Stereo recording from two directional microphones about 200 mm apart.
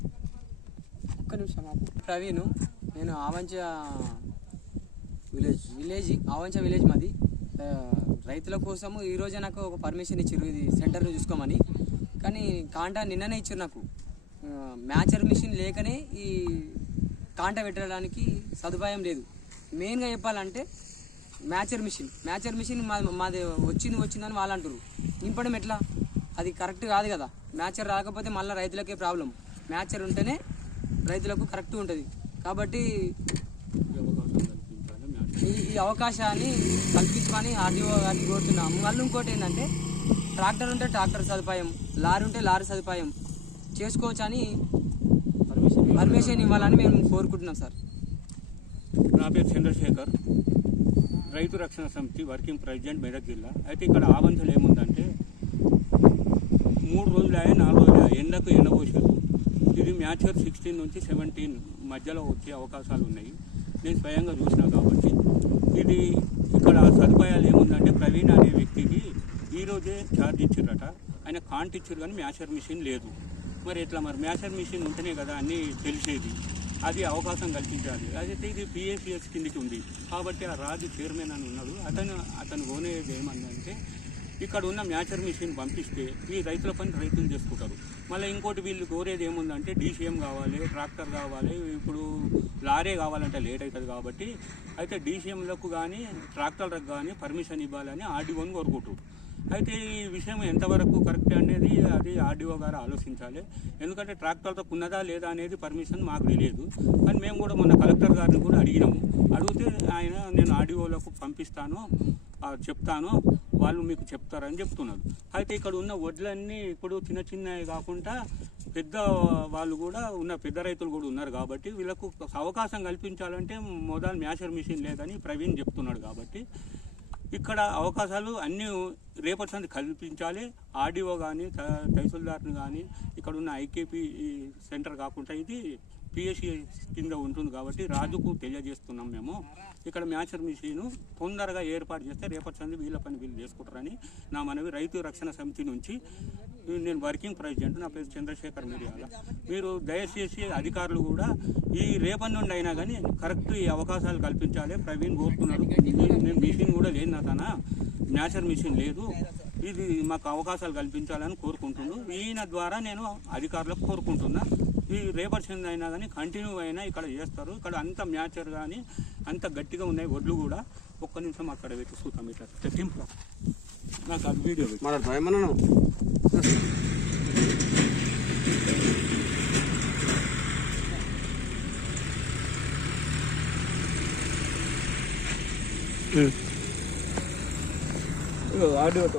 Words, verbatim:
ఒక్క నిమిషం ఆపు. ప్రవీణ్, నేను Avancha village village Avancha village మాది. రైతుల కోసము ఈరోజే నాకు ఒక పర్మిషన్ ఇచ్చారు ఇది సెంటర్ను చూసుకోమని. కానీ కాంటా నిన్ననే ఇచ్చారు నాకు. మ్యాచర్ మిషన్ లేకనే ఈ కాంటా పెట్టడానికి సదుపాయం లేదు. మెయిన్గా చెప్పాలంటే మ్యాచర్ మిషన్ మ్యాచర్ మిషన్ మా మాది వచ్చింది వచ్చిందని వాళ్ళు అంటారు. నింపడం ఎట్లా? అది కరెక్ట్ కాదు కదా. మ్యాచర్ రాకపోతే మళ్ళీ రైతులకే ప్రాబ్లం. మ్యాచర్ ఉంటేనే రైతులకు కరెక్ట్ ఉంటుంది. కాబట్టి ఈ ఈ అవకాశాన్ని కల్పించమని ఆర్డీఓ గారిని కోరుతున్నాము. మళ్ళీ ఇంకోటి ఏంటంటే ట్రాక్టర్ ఉంటే ట్రాక్టర్ సదుపాయం, లారీ ఉంటే లారీ సదుపాయం చేసుకోవచ్చు అని పర్మిషన్ ఇవ్వాలని మేము కోరుకుంటున్నాం సార్. నా పేరు చంద్రశేఖర్, రైతు రక్షణ సమితి వర్కింగ్ ప్రెసిడెంట్, మెదక్ జిల్లా. అయితే ఇక్కడ ఆవంచలు ఏముందంటే మూడు రోజులు అయ్యే నాలుగు రోజులు ఎండకు ఎండబోసారు. ఇది మ్యాచర్ సిక్స్టీన్ నుంచి సెవెంటీన్ మధ్యలో వచ్చే అవకాశాలు ఉన్నాయి. నేను స్వయంగా చూసినా కాబట్టి ఇది ఇక్కడ సదుపాయాలు ఏముందంటే ప్రవీణ్ అనే వ్యక్తికి ఈరోజే ఛార్జ్ ఇచ్చారట. ఆయన కాంట్ ఇచ్చారు కానీ మ్యాచర్ మిషన్ లేదు. మరి ఎట్లా? మరి మ్యాచర్ మిషన్ ఉంటేనే కదా అన్నీ తెలిసేది. అది అవకాశం కల్పించాలి. అదైతే ఇది పిఏసిఎస్ కిందికి ఉంది కాబట్టి ఆ రాజు చైర్మన్ అని ఉన్నాడు. అతను అతను కోనేది ఏమన్నంటే ఇక్కడ ఉన్న మ్యాచర్ మిషన్ పంపిస్తే ఈ రైతుల పని రైతులు చేసుకుంటారు. మళ్ళీ ఇంకోటి వీళ్ళు కోరేది ఏముందంటే డీసీఎం కావాలి, ట్రాక్టర్ కావాలి. ఇప్పుడు లారీ కావాలంటే లేట్ అవుతుంది కాబట్టి అయితే డీసీఎంలకు కానీ ట్రాక్టర్లకు కానీ పర్మిషన్ ఇవ్వాలని ఆర్డీఓని కోరుకుంటారు. అయితే ఈ విషయం ఎంతవరకు కరెక్ట్ అనేది అది ఆర్డీఓ గారు ఆలోచించాలి. ఎందుకంటే ట్రాక్టర్తో ఉన్నదా లేదా అనేది పర్మిషన్ మాకు తెలియదు. కానీ మేము కూడా మొన్న కలెక్టర్ గారిని కూడా అడిగినాము. అడిగితే ఆయన నేను ఆర్డీఓలకు పంపిస్తాను, చెప్తాను, వాళ్ళు మీకు చెప్తారని చెప్తున్నారు. అయితే ఇక్కడ ఉన్న వడ్లన్నీ ఇప్పుడు చిన్న చిన్నవి కాకుండా పెద్ద వాళ్ళు కూడా ఉన్న పెద్ద రైతులు కూడా ఉన్నారు కాబట్టి వీళ్ళకు అవకాశం కల్పించాలంటే మొదలు మ్యాచర్ మిషన్ లేదని ప్రవీణ్ చెప్తున్నాడు. కాబట్టి ఇక్కడ అవకాశాలు అన్నీ రేపటి సంది కల్పించాలి. ఆర్డీఓ కానీ తహసీల్దార్ని కానీ ఇక్కడ ఉన్న ఐకేపీ సెంటర్ కాకుండా ఇది పిఎస్సిఎస్ కింద ఉంటుంది కాబట్టి రాజుకు తెలియజేస్తున్నాం మేము. ఇక్కడ మ్యాచర్ మిషన్ తొందరగా ఏర్పాటు చేస్తే రేపటి సంది వీళ్ళ పని వీళ్ళు చేసుకుంటారని నా మనవి. రైతు రక్షణ సమితి నుంచి నేను వర్కింగ్ ప్రెసిడెంట్, నా పేరు చంద్రశేఖర్ మిర్యాల. మీరు దయచేసి అధికారులు కూడా ఈ రేపటి నుండి అయినా కానీ కరెక్ట్ ఈ అవకాశాలు కల్పించాలి. ప్రవీణ్ కోరుతున్నాడు. నేను మిషన్ కూడా లేదు నా తన మ్యాచర్ మిషన్ లేదు, ఇది మాకు అవకాశాలు కల్పించాలని కోరుకుంటున్నాను. ఈయన ద్వారా నేను అధికారులకు కోరుకుంటున్నా. ఈ రేపటి సంది అయినా కానీ కంటిన్యూ అయినా ఇక్కడ చేస్తారు. ఇక్కడ అంత మ్యాచర్ కానీ అంత గట్టిగా ఉన్నాయి వడ్లు కూడా. ఒక్క నిమిషం అక్కడ పెట్టి చూస్తాం. ఇట్లా తెట్టింపు నాకు అది వీడియో మన ఆడియో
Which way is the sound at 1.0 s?
5° right (ahead or behind).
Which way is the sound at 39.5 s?
45° left (ahead or behind).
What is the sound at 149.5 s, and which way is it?
Speech, centre (ahead or behind).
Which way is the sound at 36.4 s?
50° left (ahead or behind).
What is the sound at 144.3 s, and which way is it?
Speech, centre (ahead or behind).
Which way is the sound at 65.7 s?
Centre (ahead or behind).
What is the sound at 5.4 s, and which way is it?
A man's voice, centre (ahead or behind).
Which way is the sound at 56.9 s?
Centre (ahead or behind).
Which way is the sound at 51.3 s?
5° right (ahead or behind).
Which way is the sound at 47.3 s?
Centre (ahead or behind).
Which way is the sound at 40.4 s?
Centre (ahead or behind).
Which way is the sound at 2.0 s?
Centre (ahead or behind).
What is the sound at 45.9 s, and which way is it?
Speech, centre (ahead or behind).